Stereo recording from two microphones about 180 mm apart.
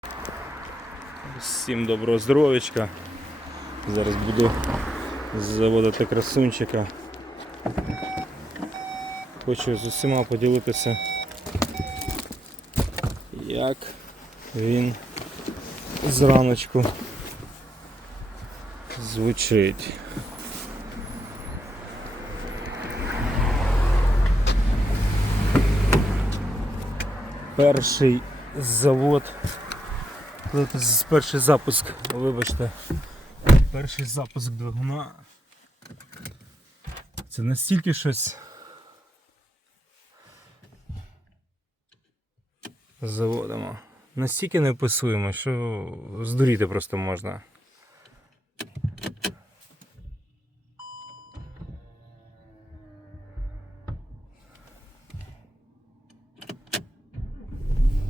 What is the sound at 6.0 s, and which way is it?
Speech, 55° right (ahead or behind).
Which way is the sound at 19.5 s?
65° right (ahead or behind).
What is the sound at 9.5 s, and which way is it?
Speech, 40° right (ahead or behind).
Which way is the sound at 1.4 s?
Centre (ahead or behind).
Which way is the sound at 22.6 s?
10° right (ahead or behind).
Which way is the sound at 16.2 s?
40° right (ahead or behind).